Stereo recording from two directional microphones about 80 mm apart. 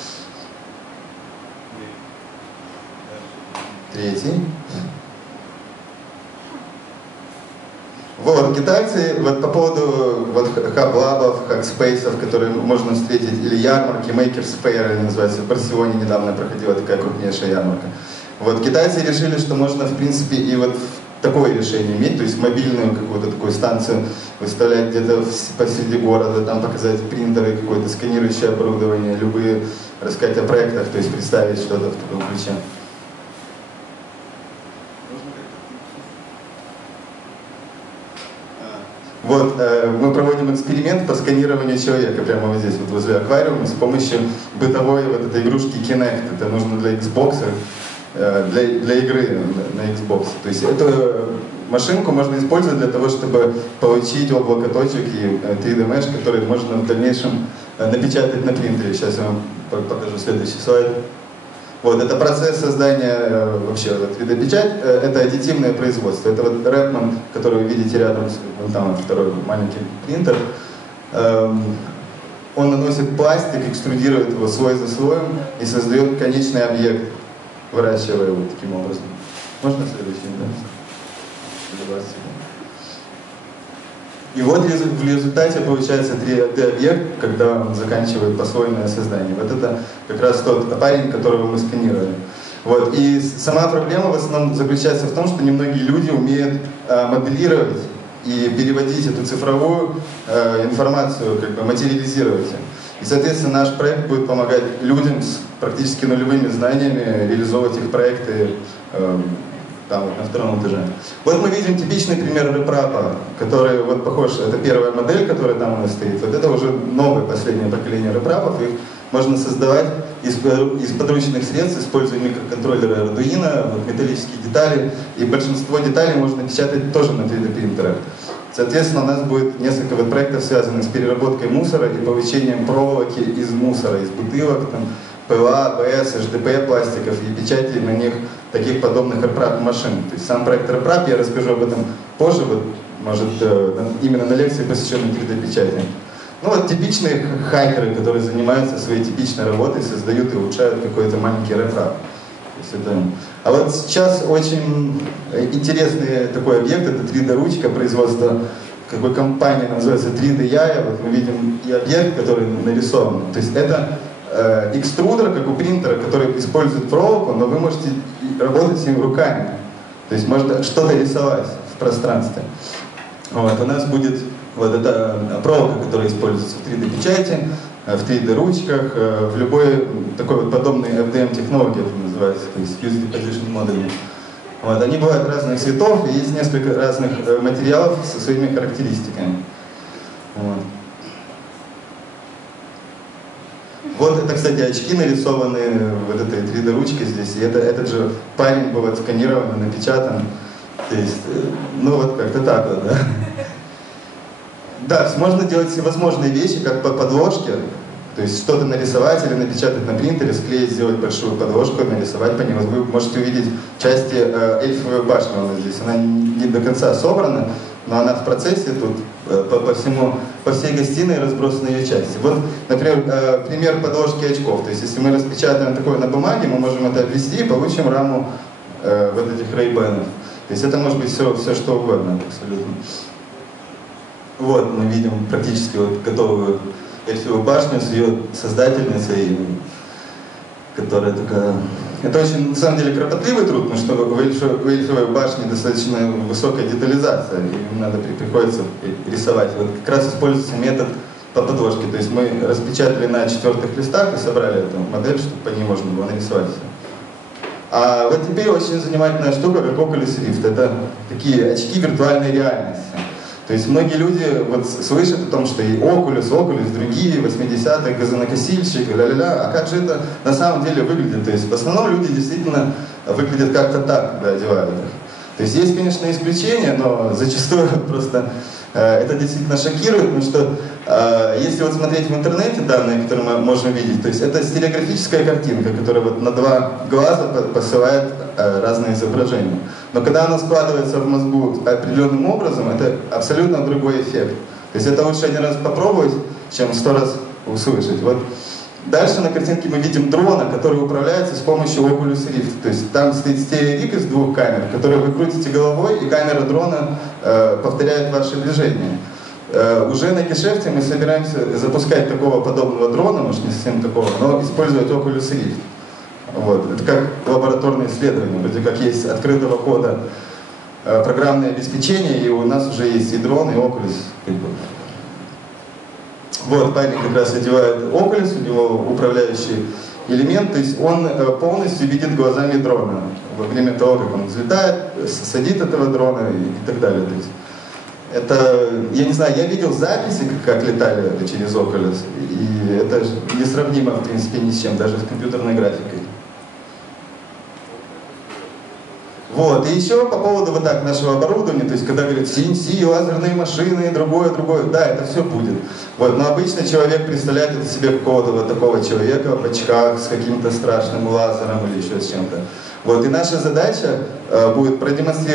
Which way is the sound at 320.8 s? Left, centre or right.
Centre.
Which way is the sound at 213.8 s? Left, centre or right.
Centre.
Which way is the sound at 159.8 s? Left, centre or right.
Centre.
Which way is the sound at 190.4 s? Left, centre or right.
Left.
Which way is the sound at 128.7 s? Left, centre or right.
Centre.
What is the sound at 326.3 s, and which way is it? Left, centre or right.
A man's voice, centre.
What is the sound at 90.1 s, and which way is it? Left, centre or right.
A man's voice, centre.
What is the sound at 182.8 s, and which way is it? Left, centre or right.
A man's voice, centre.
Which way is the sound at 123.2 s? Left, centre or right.
Centre.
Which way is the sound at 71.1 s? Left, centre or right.
Centre.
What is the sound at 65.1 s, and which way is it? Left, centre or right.
A man's voice, centre.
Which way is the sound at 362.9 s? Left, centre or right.
Centre.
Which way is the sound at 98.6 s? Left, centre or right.
Centre.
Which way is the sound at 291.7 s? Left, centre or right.
Centre.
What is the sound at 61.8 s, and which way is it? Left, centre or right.
A man's voice, centre.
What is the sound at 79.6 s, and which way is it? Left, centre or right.
A man's voice, centre.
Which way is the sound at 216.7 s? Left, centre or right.
Centre.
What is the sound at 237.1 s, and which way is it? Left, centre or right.
A man's voice, centre.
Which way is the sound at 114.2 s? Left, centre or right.
Centre.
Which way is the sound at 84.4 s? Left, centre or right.
Centre.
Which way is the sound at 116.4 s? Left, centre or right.
Centre.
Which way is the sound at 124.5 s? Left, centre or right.
Centre.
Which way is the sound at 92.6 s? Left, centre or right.
Centre.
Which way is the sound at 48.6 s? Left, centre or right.
Centre.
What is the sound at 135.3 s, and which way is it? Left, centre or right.
A man's voice, centre.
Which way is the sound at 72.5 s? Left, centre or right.
Centre.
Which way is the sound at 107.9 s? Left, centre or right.
Centre.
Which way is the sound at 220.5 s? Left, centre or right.
Centre.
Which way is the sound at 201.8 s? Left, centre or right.
Centre.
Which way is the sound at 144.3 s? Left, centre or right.
Centre.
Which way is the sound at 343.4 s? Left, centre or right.
Centre.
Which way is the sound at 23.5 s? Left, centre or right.
Centre.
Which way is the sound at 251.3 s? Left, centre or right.
Centre.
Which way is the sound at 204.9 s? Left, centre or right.
Centre.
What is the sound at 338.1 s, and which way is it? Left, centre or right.
A man's voice, centre.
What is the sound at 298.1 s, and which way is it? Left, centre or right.
A man's voice, centre.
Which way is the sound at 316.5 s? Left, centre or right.
Centre.